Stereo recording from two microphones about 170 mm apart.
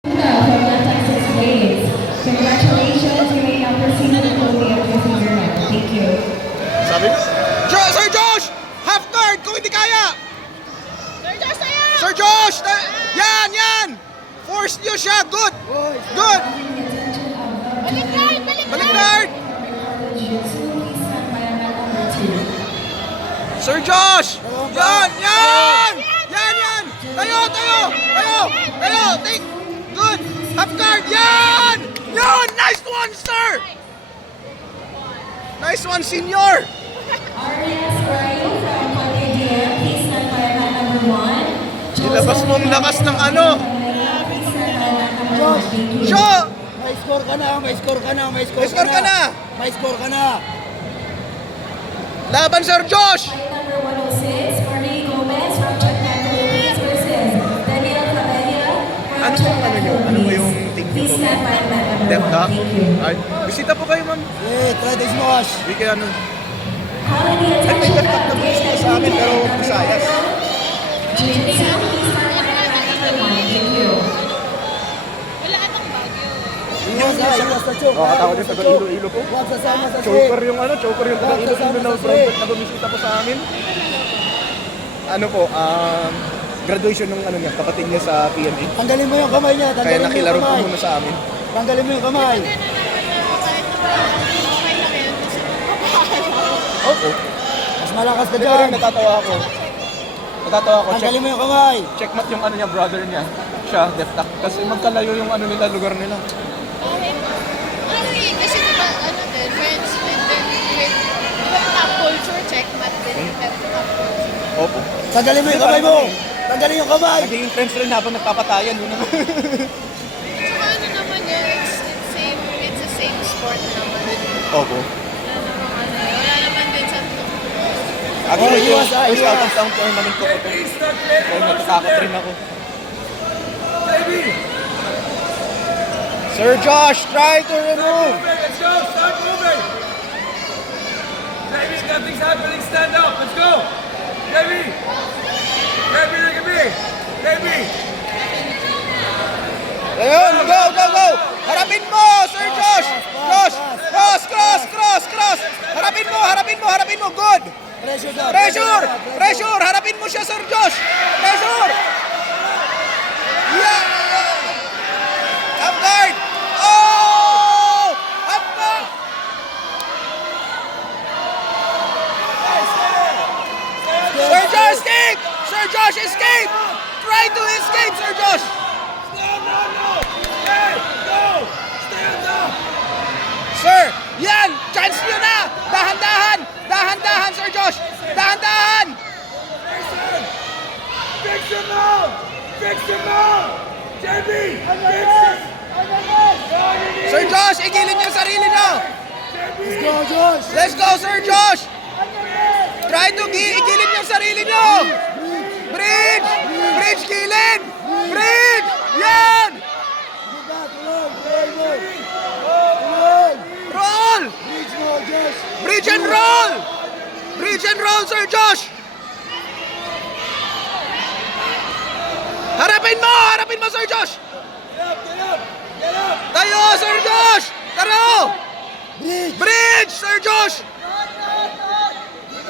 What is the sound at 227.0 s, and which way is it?
A man's voice, centre (ahead or behind).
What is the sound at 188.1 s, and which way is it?
Music, 5° left (ahead or behind).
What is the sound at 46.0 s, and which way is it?
Speech, centre (ahead or behind).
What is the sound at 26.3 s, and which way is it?
Music, centre (ahead or behind).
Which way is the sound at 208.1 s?
5° left (ahead or behind).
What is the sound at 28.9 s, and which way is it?
Speech, 5° right (ahead or behind).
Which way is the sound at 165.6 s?
Centre (ahead or behind).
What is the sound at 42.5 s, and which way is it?
Speech, 5° right (ahead or behind).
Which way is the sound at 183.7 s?
Centre (ahead or behind).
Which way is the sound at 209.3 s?
Centre (ahead or behind).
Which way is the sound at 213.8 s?
Centre (ahead or behind).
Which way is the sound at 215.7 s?
Centre (ahead or behind).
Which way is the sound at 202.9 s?
Centre (ahead or behind).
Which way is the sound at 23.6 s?
5° right (ahead or behind).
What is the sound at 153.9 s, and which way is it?
A man's voice, centre (ahead or behind).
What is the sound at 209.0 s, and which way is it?
Speech, centre (ahead or behind).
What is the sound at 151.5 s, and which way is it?
A man's voice, centre (ahead or behind).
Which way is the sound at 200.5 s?
Centre (ahead or behind).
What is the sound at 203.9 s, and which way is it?
A man's voice, centre (ahead or behind).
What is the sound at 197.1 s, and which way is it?
A man's voice, centre (ahead or behind).